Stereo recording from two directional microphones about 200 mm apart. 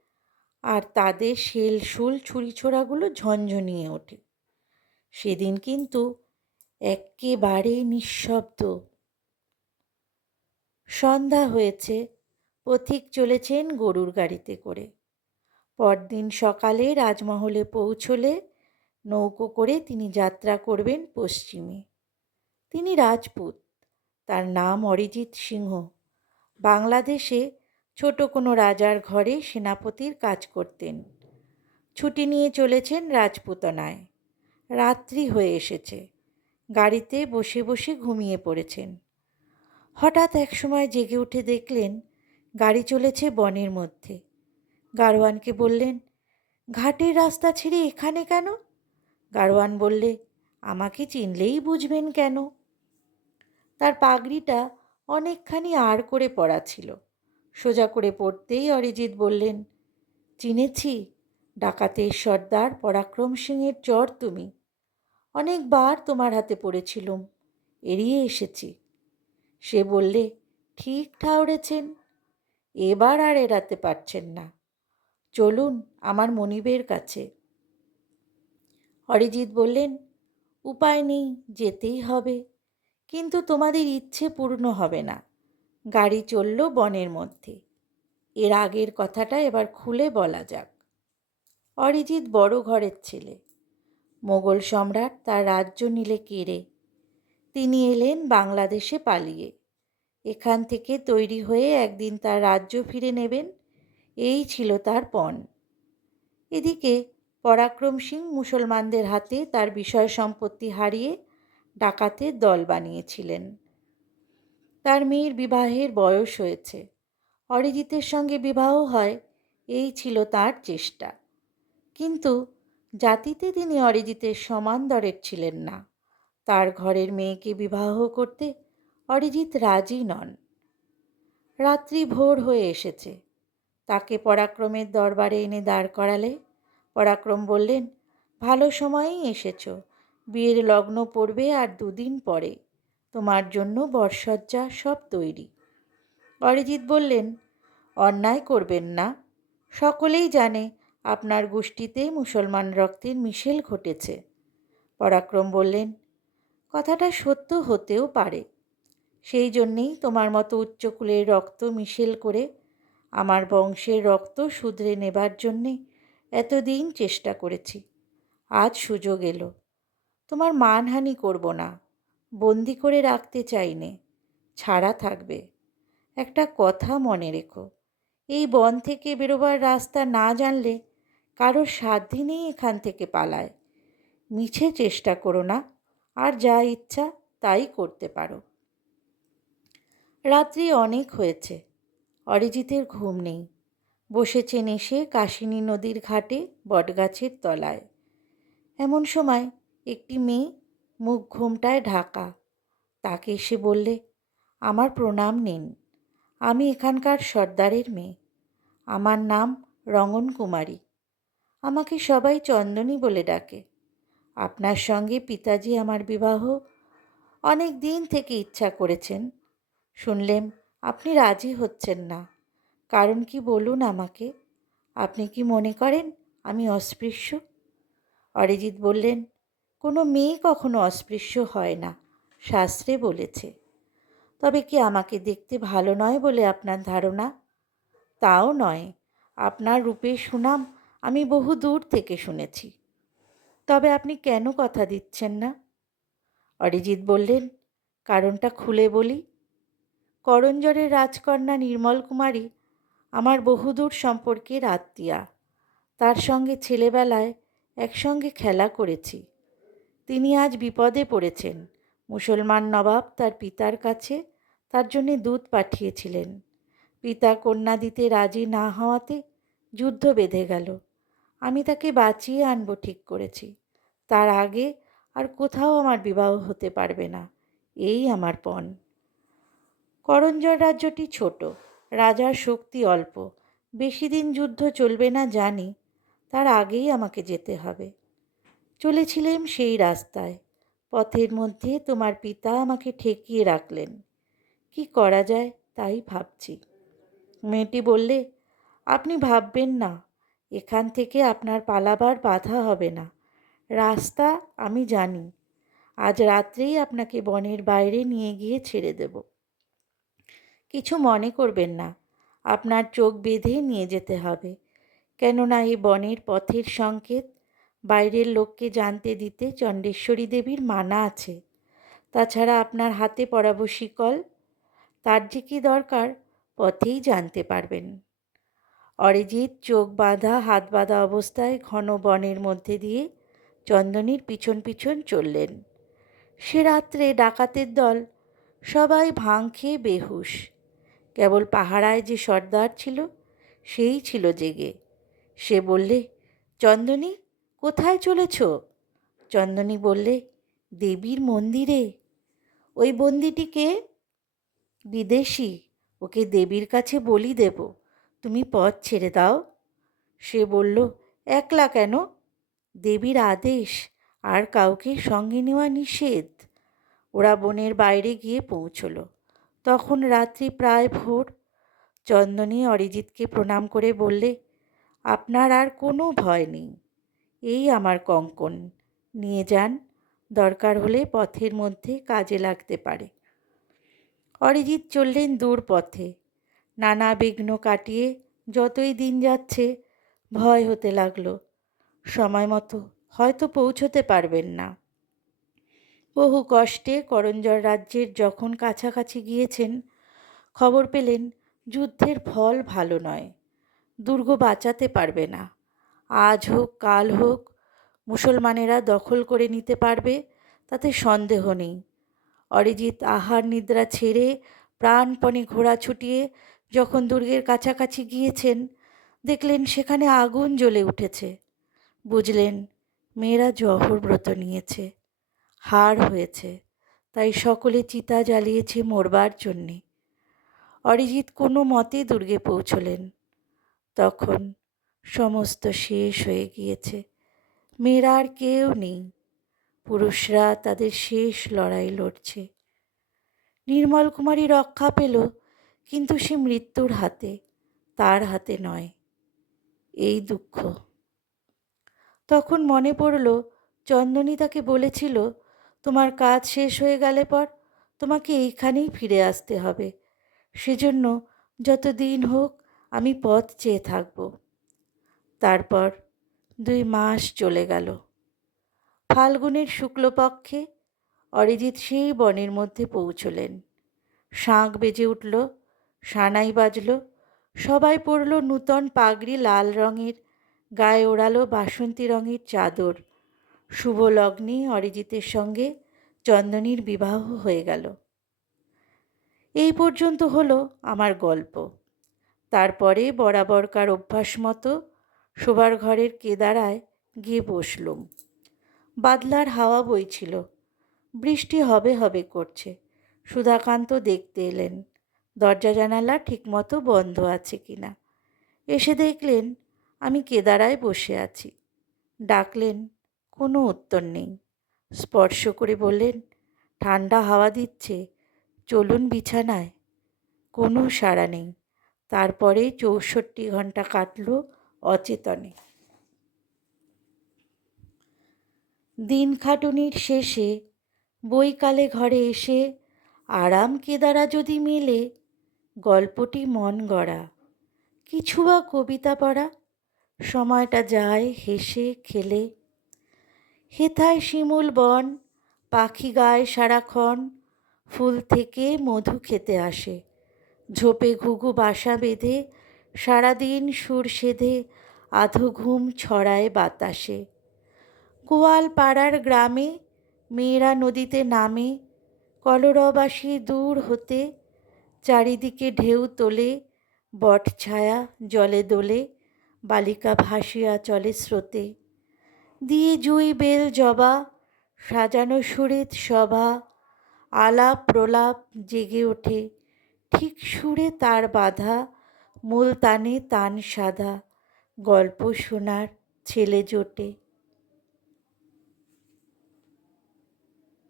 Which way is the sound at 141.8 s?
30° right (ahead or behind).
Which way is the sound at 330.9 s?
40° right (ahead or behind).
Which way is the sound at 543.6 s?
40° right (ahead or behind).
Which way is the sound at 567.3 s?
45° right (ahead or behind).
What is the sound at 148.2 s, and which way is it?
A woman's voice, 35° right (ahead or behind).